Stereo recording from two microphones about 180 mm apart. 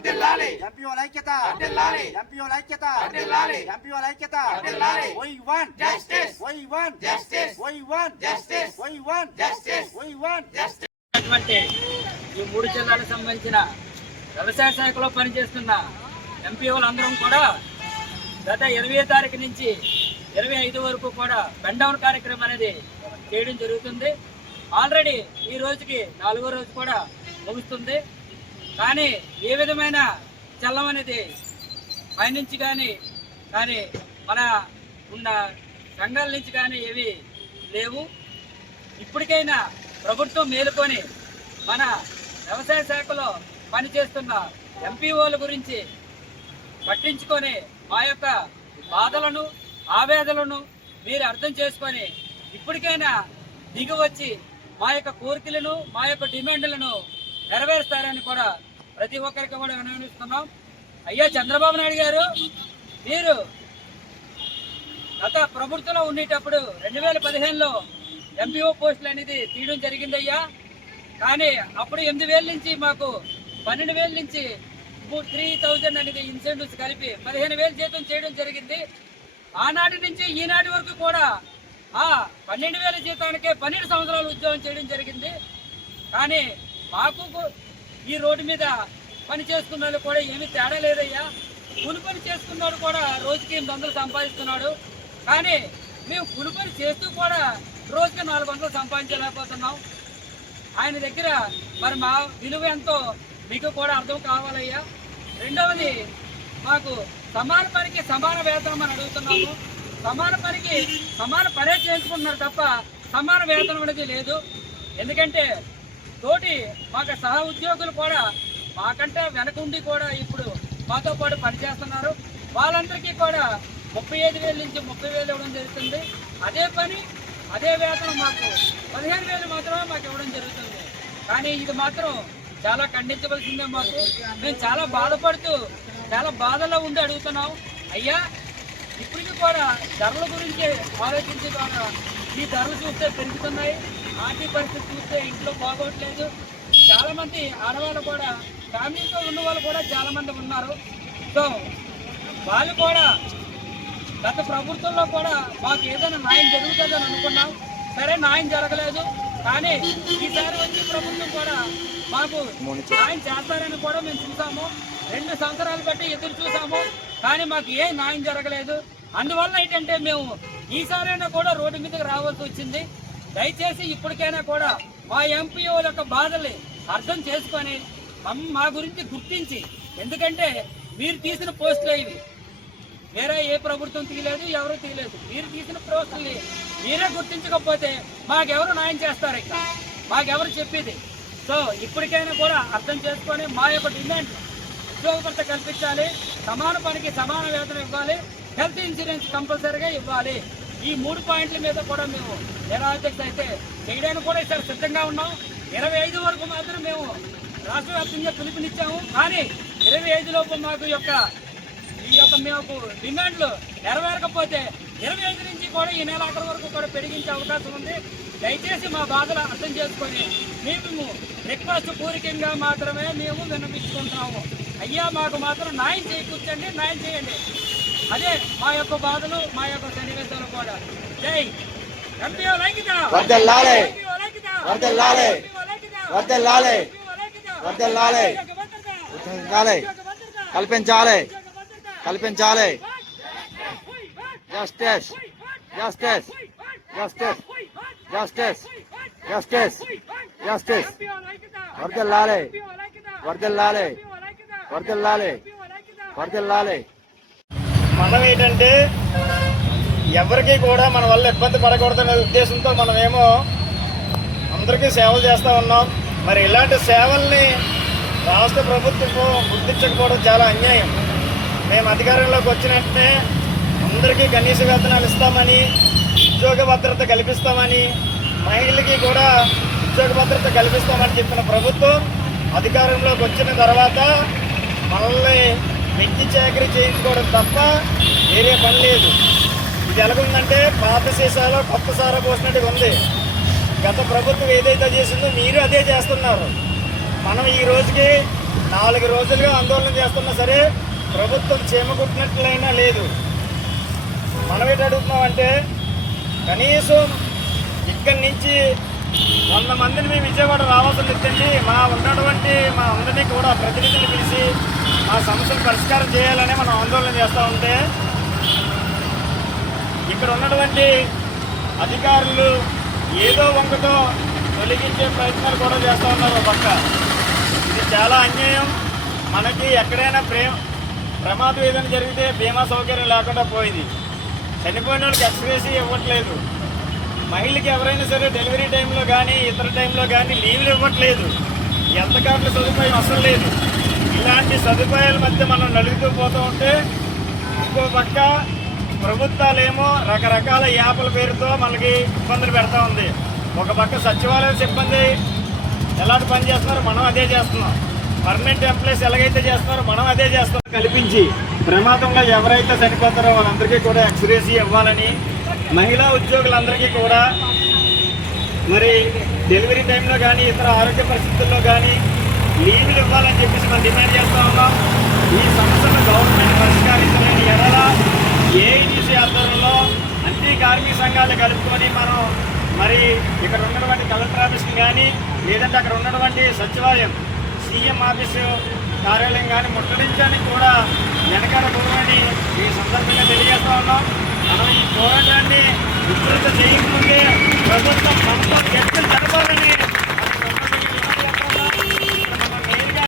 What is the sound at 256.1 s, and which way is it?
Speech, 10° right (ahead or behind).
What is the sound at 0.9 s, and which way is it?
Speech, 20° left (ahead or behind).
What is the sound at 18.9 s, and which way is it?
Speech, 25° right (ahead or behind).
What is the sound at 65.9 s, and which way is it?
A man's voice, 30° right (ahead or behind).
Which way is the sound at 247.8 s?
15° right (ahead or behind).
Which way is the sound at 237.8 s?
15° right (ahead or behind).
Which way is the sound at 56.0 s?
30° right (ahead or behind).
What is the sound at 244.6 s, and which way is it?
Speech, 15° right (ahead or behind).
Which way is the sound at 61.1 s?
30° right (ahead or behind).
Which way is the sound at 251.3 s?
20° right (ahead or behind).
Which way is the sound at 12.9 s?
25° right (ahead or behind).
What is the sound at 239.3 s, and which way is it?
Speech, 15° right (ahead or behind).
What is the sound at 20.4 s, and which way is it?
Speech, 25° right (ahead or behind).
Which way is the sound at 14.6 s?
30° right (ahead or behind).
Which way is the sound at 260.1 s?
20° right (ahead or behind).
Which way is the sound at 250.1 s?
10° right (ahead or behind).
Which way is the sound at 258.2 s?
15° right (ahead or behind).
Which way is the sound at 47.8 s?
25° right (ahead or behind).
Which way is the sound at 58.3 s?
20° right (ahead or behind).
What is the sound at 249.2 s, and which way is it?
Speech, 10° right (ahead or behind).